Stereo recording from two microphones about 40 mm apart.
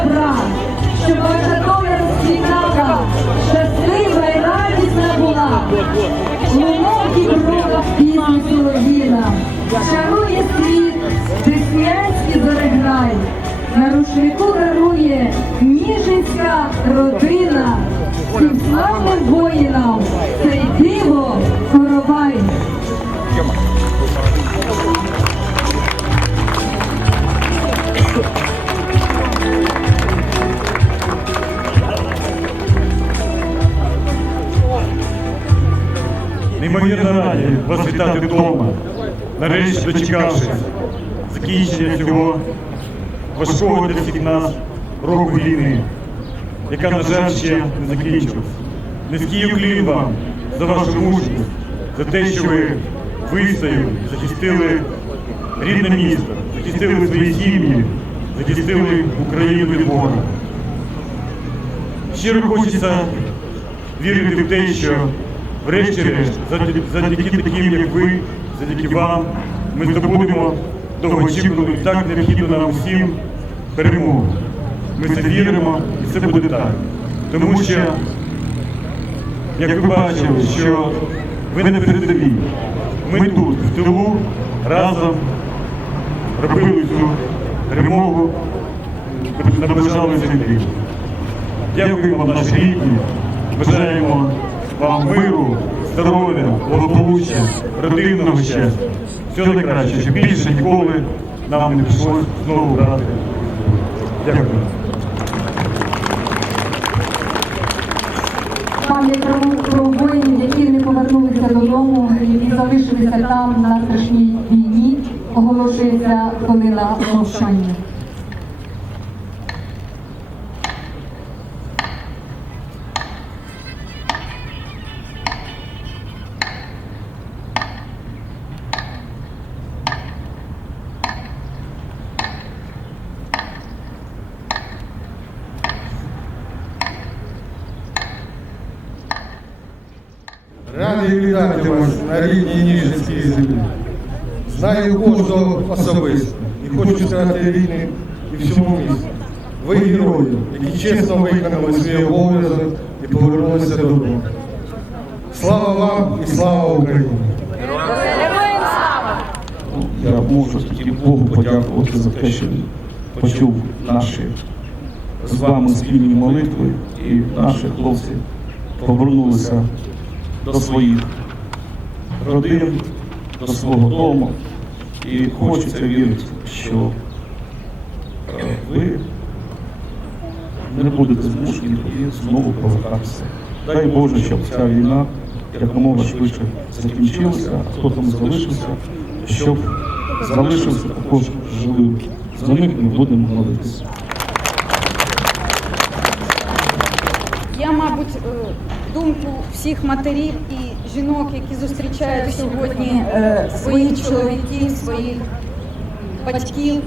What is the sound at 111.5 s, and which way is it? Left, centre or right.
A woman's voice, left.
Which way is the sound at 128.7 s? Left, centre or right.
Left.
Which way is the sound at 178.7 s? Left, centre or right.
Centre.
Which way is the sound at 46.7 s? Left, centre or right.
Centre.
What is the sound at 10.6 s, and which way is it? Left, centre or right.
Music, left.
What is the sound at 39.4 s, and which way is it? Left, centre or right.
A man's voice, centre.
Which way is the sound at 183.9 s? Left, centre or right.
Centre.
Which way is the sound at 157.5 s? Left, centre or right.
Left.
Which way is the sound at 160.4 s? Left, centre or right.
Centre.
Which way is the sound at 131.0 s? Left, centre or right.
Left.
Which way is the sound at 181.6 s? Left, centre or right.
Left.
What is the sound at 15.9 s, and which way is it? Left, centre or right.
Speech, left.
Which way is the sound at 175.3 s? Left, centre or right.
Centre.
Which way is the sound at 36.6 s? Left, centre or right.
Centre.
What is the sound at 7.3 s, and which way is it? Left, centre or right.
Music, left.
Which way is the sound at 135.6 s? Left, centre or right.
Left.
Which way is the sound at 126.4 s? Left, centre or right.
Left.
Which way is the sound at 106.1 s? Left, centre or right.
Left.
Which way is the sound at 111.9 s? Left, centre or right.
Left.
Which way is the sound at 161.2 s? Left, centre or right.
Centre.